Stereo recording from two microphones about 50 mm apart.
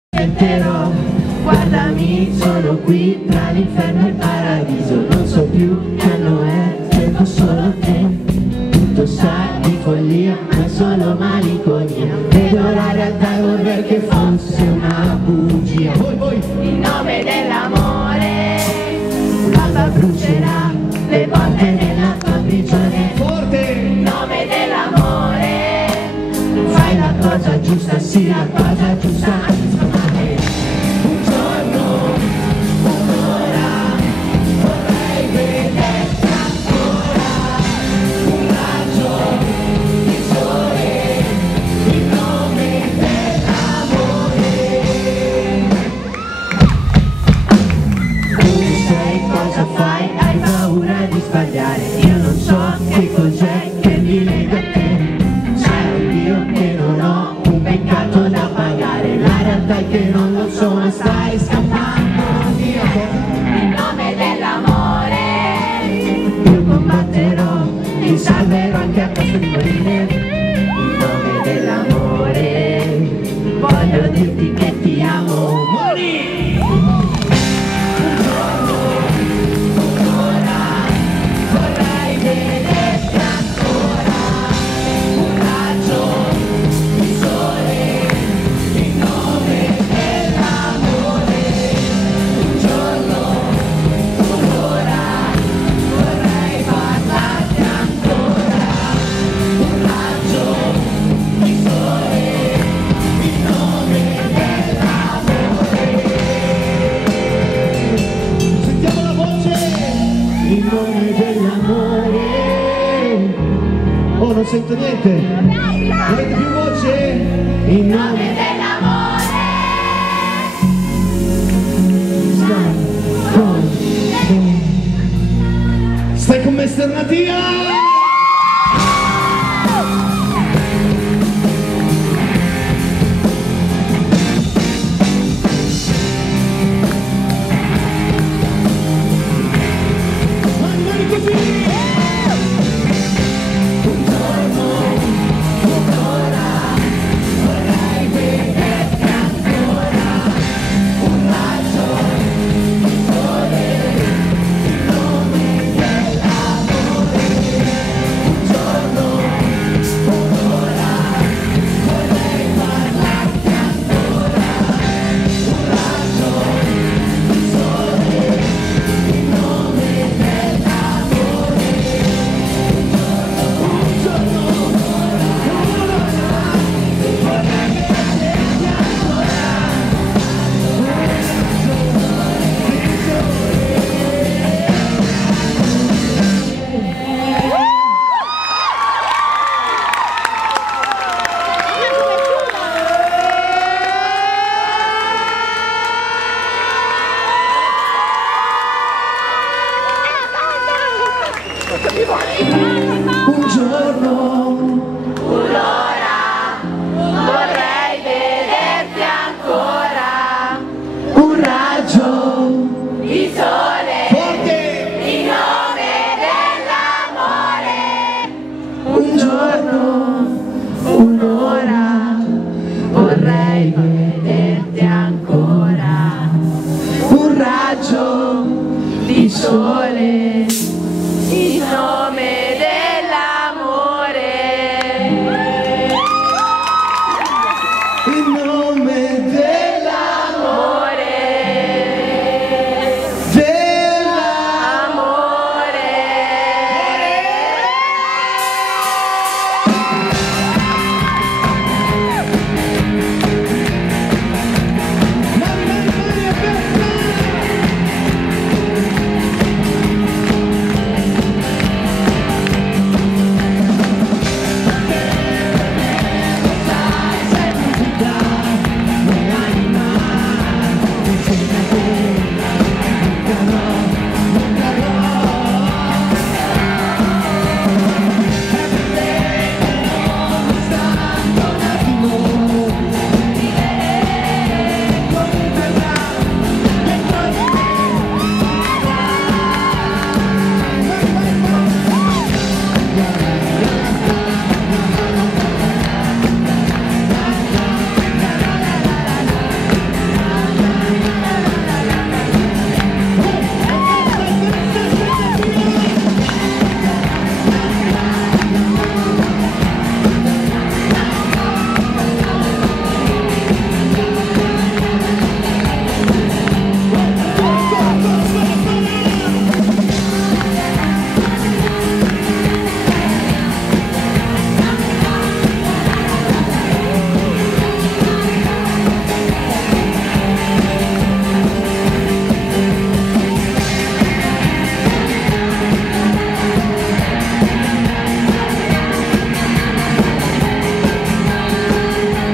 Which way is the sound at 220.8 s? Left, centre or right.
Centre.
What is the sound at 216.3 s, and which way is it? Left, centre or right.
Music, centre.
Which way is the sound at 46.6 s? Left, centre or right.
Centre.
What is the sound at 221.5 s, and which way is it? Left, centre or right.
Music, centre.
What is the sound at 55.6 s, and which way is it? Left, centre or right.
Music, centre.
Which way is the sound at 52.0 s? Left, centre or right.
Centre.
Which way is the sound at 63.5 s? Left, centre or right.
Centre.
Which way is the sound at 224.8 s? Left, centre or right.
Centre.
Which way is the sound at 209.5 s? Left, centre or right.
Centre.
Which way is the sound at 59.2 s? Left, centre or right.
Centre.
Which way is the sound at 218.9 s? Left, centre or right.
Centre.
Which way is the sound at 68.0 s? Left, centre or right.
Centre.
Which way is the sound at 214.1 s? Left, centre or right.
Centre.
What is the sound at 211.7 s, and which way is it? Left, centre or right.
Chant, centre.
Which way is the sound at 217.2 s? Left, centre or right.
Left.